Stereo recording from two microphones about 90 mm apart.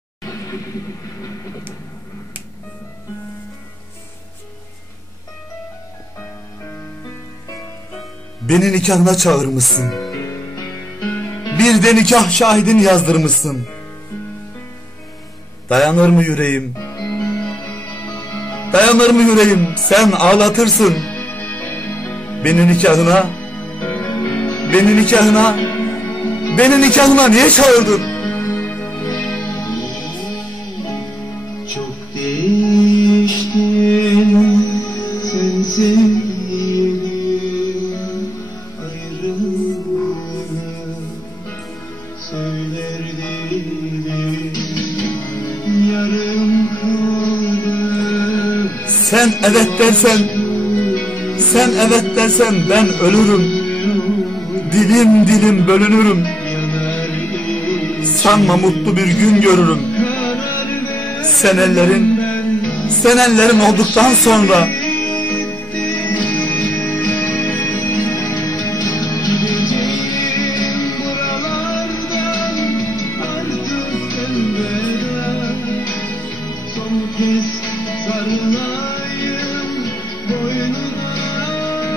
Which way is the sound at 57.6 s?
20° left (ahead or behind).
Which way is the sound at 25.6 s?
35° left (ahead or behind).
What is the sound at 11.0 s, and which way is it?
Music, 10° left (ahead or behind).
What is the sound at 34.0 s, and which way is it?
Music, 35° left (ahead or behind).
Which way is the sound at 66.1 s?
15° left (ahead or behind).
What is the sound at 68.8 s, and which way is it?
Music, 40° left (ahead or behind).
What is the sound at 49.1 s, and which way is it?
Speech, centre (ahead or behind).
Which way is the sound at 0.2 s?
40° left (ahead or behind).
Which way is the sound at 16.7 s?
40° left (ahead or behind).